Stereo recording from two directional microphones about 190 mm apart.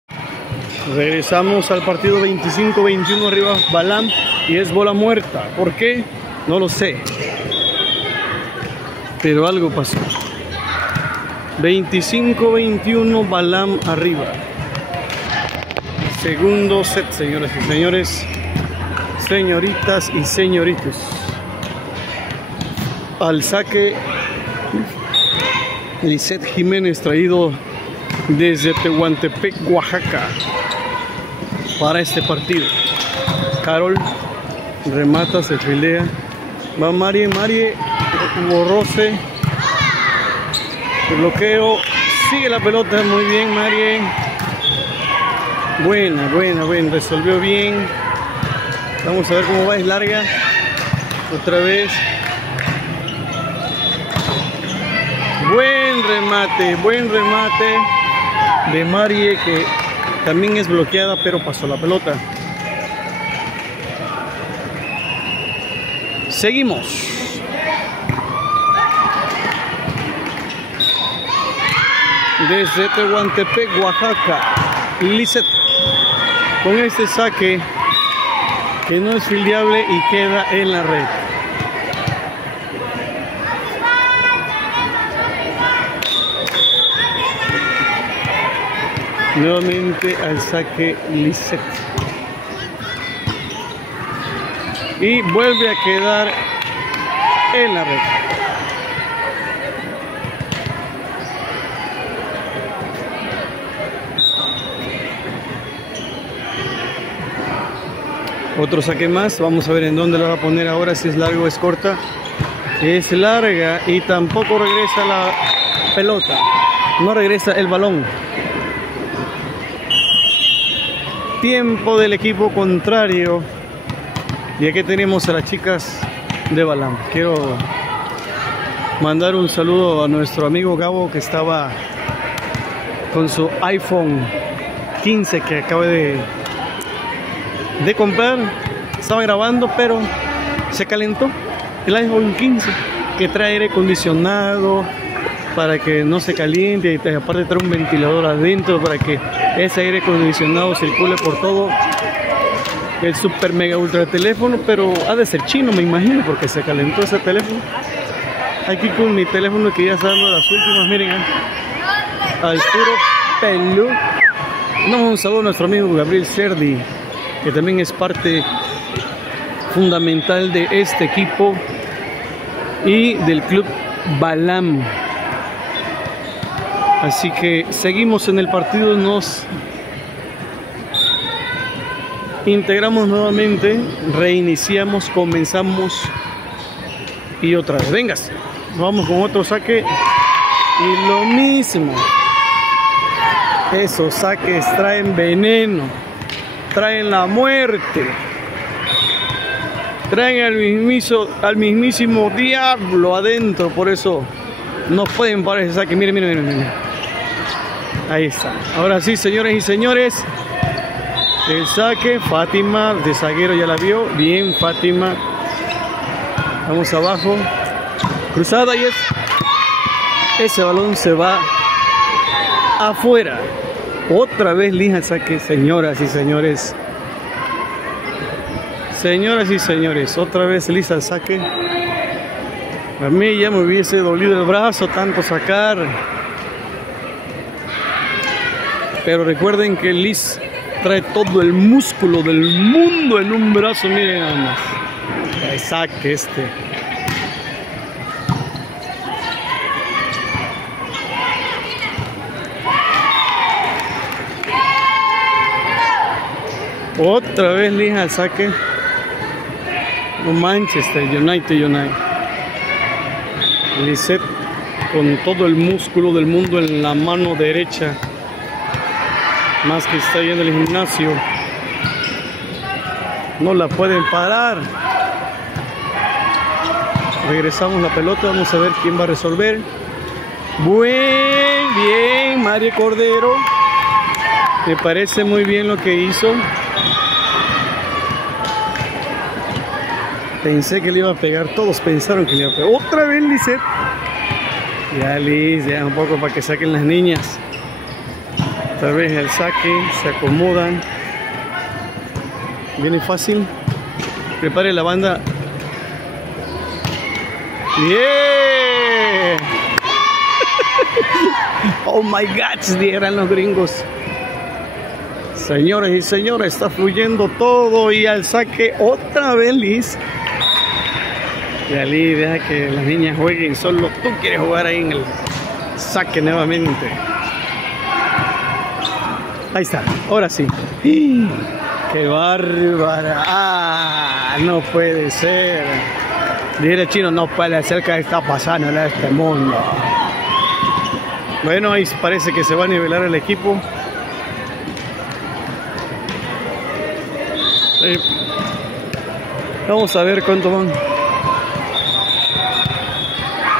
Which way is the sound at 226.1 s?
20° right (ahead or behind).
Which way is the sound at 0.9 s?
5° right (ahead or behind).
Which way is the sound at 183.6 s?
5° left (ahead or behind).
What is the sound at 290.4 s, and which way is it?
Speech, 15° right (ahead or behind).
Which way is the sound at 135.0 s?
10° left (ahead or behind).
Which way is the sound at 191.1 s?
5° right (ahead or behind).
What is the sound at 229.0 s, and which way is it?
Speech, 10° right (ahead or behind).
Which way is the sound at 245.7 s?
Centre (ahead or behind).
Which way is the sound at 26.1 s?
15° left (ahead or behind).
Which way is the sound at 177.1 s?
Centre (ahead or behind).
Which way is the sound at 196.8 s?
10° right (ahead or behind).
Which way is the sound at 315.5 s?
10° right (ahead or behind).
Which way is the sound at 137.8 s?
Centre (ahead or behind).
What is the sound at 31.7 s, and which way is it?
Speech, 5° right (ahead or behind).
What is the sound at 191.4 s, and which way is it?
Speech, 20° right (ahead or behind).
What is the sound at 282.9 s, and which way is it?
Speech, 25° right (ahead or behind).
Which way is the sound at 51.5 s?
5° left (ahead or behind).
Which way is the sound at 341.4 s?
5° right (ahead or behind).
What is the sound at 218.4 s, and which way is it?
Speech, 10° right (ahead or behind).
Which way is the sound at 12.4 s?
10° right (ahead or behind).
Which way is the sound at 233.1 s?
5° right (ahead or behind).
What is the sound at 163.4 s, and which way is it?
Speech, 15° right (ahead or behind).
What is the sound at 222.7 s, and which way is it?
Speech, 10° right (ahead or behind).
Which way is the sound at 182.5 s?
10° right (ahead or behind).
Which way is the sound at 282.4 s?
20° right (ahead or behind).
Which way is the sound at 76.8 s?
5° right (ahead or behind).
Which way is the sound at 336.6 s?
5° right (ahead or behind).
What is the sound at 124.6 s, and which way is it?
Speech, 5° right (ahead or behind).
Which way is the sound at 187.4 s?
Centre (ahead or behind).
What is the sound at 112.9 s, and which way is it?
Speech, 5° right (ahead or behind).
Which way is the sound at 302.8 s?
25° right (ahead or behind).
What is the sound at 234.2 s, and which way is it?
Speech, 5° right (ahead or behind).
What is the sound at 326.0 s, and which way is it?
Speech, centre (ahead or behind).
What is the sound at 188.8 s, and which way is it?
Speech, 10° right (ahead or behind).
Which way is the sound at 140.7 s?
5° left (ahead or behind).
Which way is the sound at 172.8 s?
Centre (ahead or behind).